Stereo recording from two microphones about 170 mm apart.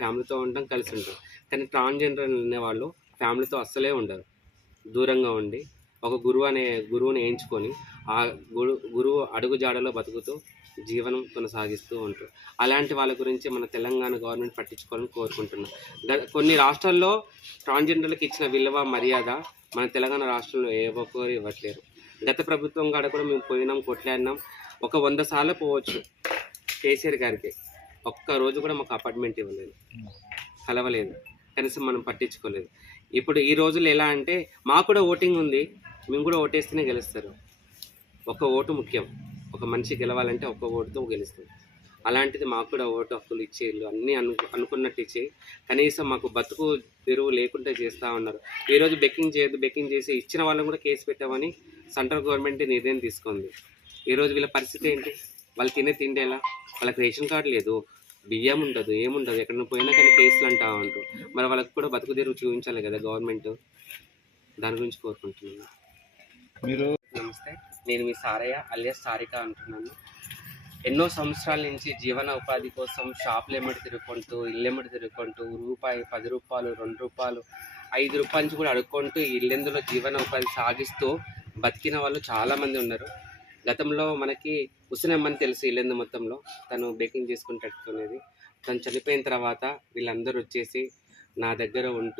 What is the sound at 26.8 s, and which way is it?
Speech, 30° right (ahead or behind).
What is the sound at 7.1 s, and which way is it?
Speech, 30° right (ahead or behind).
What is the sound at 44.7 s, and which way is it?
Speech, 30° right (ahead or behind).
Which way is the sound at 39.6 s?
30° right (ahead or behind).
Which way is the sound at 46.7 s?
30° right (ahead or behind).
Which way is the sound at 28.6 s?
25° right (ahead or behind).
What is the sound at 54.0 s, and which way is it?
Speech, 30° right (ahead or behind).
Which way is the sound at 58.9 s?
30° right (ahead or behind).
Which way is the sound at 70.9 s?
30° right (ahead or behind).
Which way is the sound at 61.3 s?
25° right (ahead or behind).